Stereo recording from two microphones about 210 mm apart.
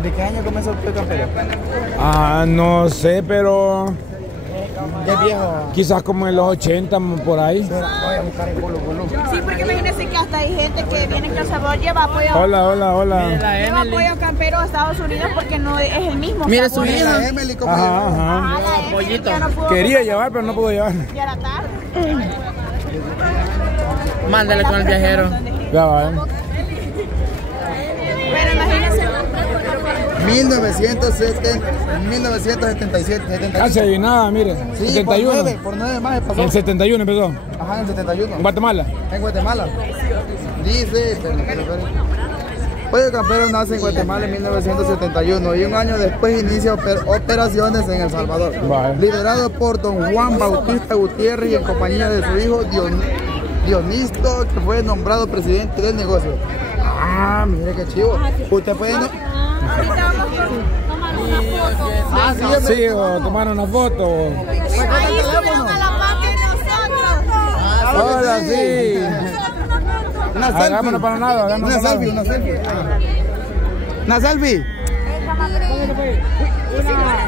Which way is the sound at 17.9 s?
10° left (ahead or behind).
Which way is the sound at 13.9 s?
30° right (ahead or behind).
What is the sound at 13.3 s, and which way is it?
Speech, 40° right (ahead or behind).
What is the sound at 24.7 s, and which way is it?
Speech, 55° right (ahead or behind).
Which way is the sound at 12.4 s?
20° left (ahead or behind).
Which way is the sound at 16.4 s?
45° right (ahead or behind).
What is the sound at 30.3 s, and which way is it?
Speech, 40° left (ahead or behind).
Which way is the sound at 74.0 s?
30° left (ahead or behind).